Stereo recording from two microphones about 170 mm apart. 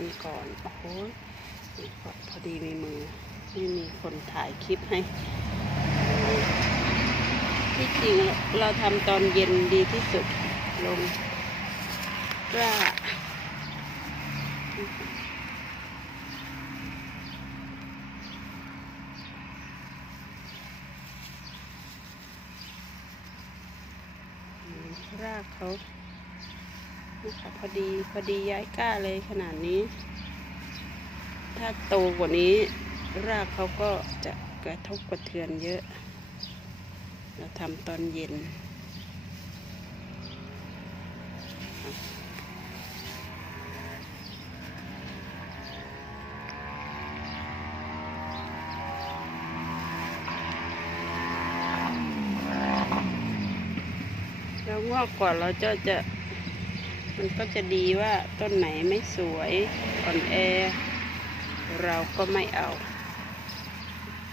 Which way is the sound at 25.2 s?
Centre (ahead or behind).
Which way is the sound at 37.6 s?
Centre (ahead or behind).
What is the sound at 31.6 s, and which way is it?
Speech, 5° left (ahead or behind).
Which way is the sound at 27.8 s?
Centre (ahead or behind).